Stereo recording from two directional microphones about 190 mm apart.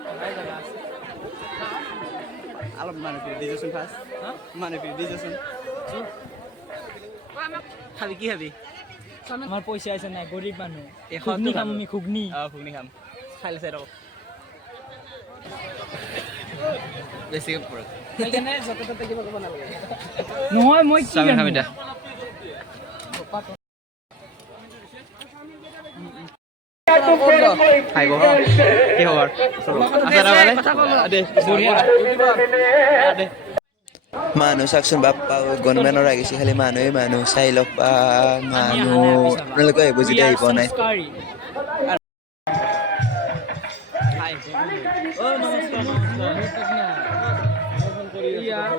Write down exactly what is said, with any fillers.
Alam mana pilih Jason pas? Mana pilih Jason? Habi ki habi? আমার পয়সা আছে না গরিব মানুষ এখন তো আমি খুগনি আ খুগনি খাম খাইলে সেরো বেশি পড়ক এখানে যতটা কি বলবো না নহয় মই কি খাম এটা হাই গো কি খবর আসরা বলে দে বঢ়িয়া দে মানুহ চাকচোন বাপ্পা গণমেনৰ আহিছে খালি মানুহে মানুহ চাই লওক বা মানুহ আপোনালোকে বুজি দিয়ে আহিব নাই হাই অ নমস্কাৰ নমস্কাৰ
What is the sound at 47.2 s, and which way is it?
Music, 65° left (ahead or behind).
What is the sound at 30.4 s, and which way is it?
A man's voice, 45° right (ahead or behind).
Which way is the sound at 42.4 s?
70° left (ahead or behind).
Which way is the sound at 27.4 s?
35° left (ahead or behind).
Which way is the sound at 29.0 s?
10° left (ahead or behind).